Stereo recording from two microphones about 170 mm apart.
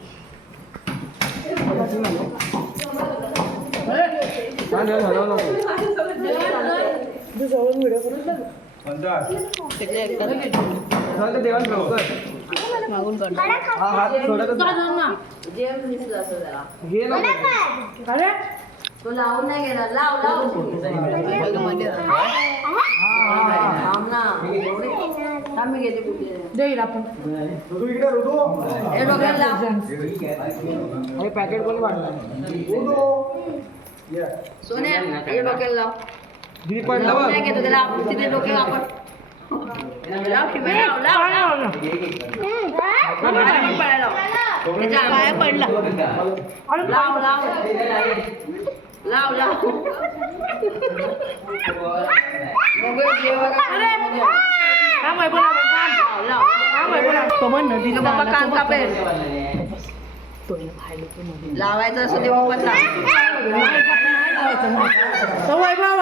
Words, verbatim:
मागून काढ हा हात थोडा ना जेम दिसला असं जरा घे ना अरे तो लावून नाही घेणार लाव लाव थांब ना थांब मी घेते कुठे देईल आपण तू इकडे ऋतू हे बघा लाव हे पॅकेट कोणी वाढला ऋतू या सोने हे डोक्याला लाव दिली पडला बघ नाही घेतो त्याला तिथे डोके वापर लाव की बे लाव लाव लाव पडला त्याच्या पाया पडला अरे लाव लाव लाव लाव बघू जेवण हा माय बोला लाव हा माय बोला तो म्हण नदीला बाबा कान कापे तो लावायचं असं ते बाबा लावायचं सवय बाबा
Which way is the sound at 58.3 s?
20° left (ahead or behind).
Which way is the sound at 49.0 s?
45° left (ahead or behind).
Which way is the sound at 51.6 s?
15° left (ahead or behind).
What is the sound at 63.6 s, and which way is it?
Speech, 15° left (ahead or behind).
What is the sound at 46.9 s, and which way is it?
A woman's voice, 40° left (ahead or behind).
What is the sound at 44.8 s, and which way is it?
A woman's voice, 45° left (ahead or behind).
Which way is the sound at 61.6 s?
35° left (ahead or behind).